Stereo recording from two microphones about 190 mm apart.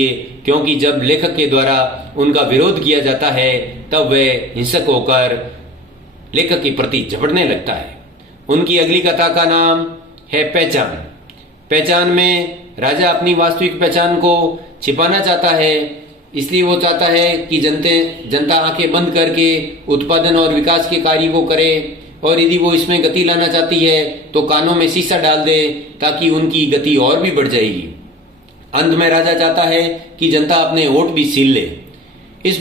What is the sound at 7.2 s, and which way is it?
A man's voice, 45° right (ahead or behind).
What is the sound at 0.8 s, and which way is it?
A man's voice, 40° right (ahead or behind).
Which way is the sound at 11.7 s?
45° right (ahead or behind).